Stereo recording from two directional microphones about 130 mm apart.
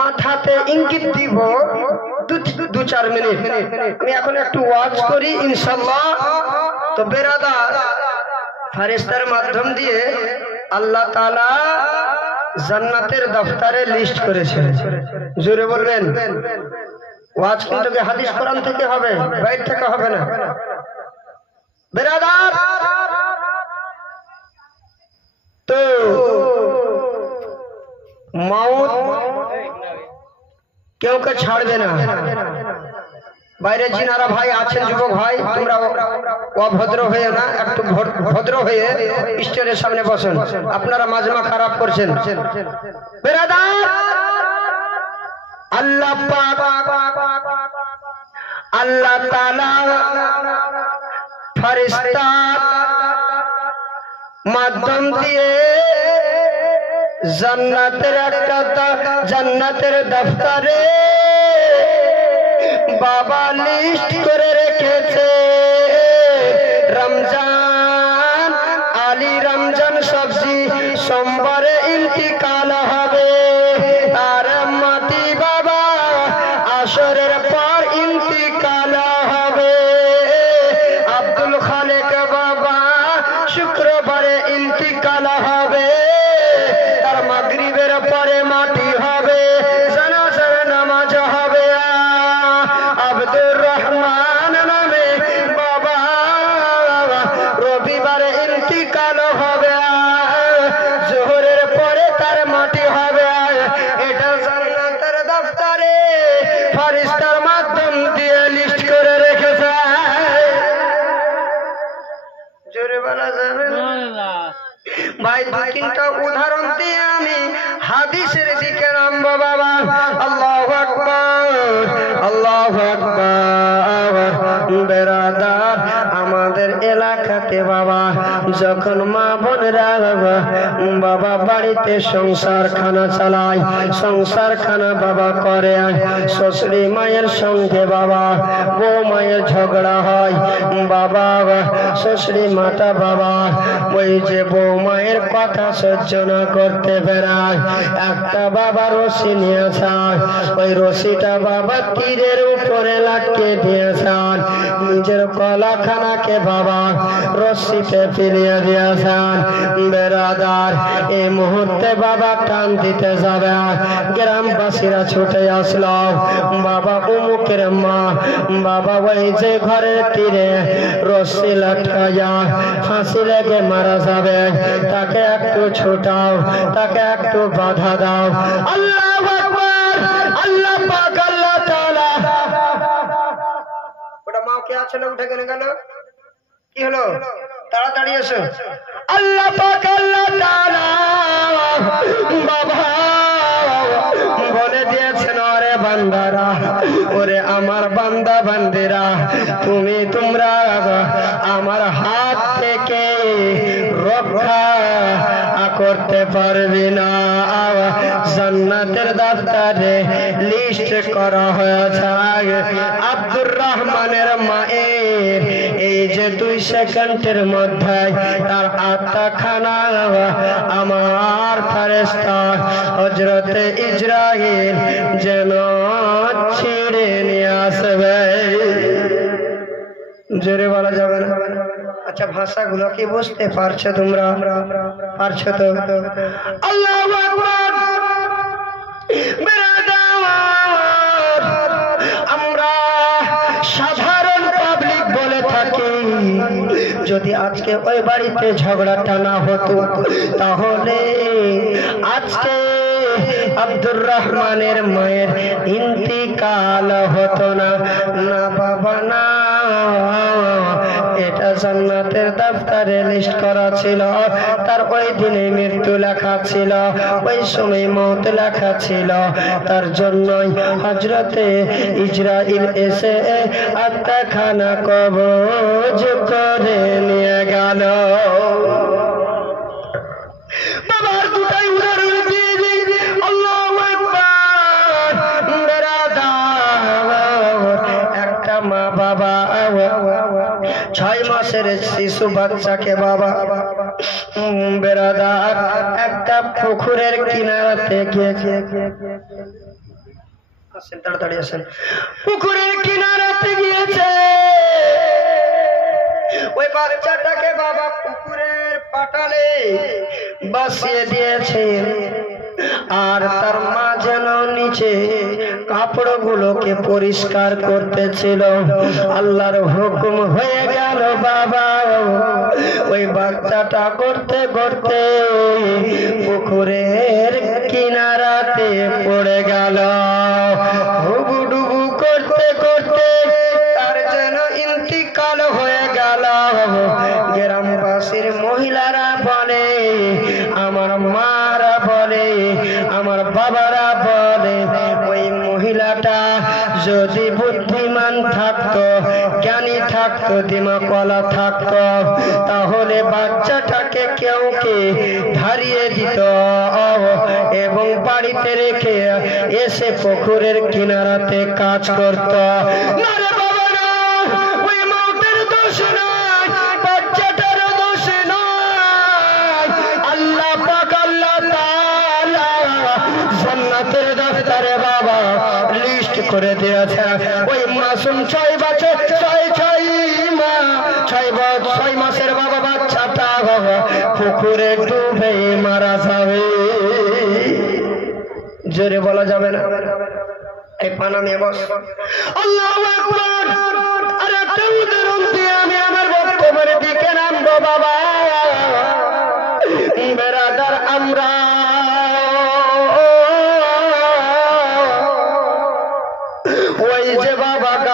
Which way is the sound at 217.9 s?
30° left (ahead or behind).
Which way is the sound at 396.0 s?
25° left (ahead or behind).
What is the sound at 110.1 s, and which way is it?
Carnatic music, 50° left (ahead or behind).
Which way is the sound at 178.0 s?
50° left (ahead or behind).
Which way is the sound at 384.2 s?
25° left (ahead or behind).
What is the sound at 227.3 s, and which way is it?
Music, 25° left (ahead or behind).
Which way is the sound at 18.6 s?
30° left (ahead or behind).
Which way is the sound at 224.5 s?
40° left (ahead or behind).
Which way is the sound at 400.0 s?
40° left (ahead or behind).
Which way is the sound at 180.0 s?
25° left (ahead or behind).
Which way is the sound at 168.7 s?
30° left (ahead or behind).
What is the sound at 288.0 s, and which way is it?
Mantra, 30° left (ahead or behind).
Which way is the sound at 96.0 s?
50° left (ahead or behind).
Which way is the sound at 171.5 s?
35° left (ahead or behind).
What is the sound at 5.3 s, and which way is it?
A man's voice, 25° left (ahead or behind).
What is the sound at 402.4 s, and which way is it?
Music, 45° left (ahead or behind).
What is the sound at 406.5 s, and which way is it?
Throat clearing, 30° left (ahead or behind).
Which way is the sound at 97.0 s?
25° left (ahead or behind).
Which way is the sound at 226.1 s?
35° left (ahead or behind).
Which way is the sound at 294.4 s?
35° left (ahead or behind).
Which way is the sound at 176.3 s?
45° left (ahead or behind).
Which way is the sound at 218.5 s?
45° left (ahead or behind).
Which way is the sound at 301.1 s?
45° left (ahead or behind).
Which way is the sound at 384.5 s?
45° left (ahead or behind).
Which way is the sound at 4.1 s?
40° left (ahead or behind).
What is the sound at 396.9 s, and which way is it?
A man's voice, 30° left (ahead or behind).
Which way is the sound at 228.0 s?
35° left (ahead or behind).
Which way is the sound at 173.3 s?
45° left (ahead or behind).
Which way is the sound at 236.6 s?
25° left (ahead or behind).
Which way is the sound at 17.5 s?
40° left (ahead or behind).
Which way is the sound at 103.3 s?
45° left (ahead or behind).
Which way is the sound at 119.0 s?
30° left (ahead or behind).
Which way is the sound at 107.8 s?
50° left (ahead or behind).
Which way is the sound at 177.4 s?
25° left (ahead or behind).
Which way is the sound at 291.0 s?
45° left (ahead or behind).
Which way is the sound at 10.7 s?
45° left (ahead or behind).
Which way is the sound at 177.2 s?
40° left (ahead or behind).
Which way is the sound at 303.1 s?
25° left (ahead or behind).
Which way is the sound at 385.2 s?
25° left (ahead or behind).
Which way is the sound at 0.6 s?
25° left (ahead or behind).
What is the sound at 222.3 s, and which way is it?
Mantra, 35° left (ahead or behind).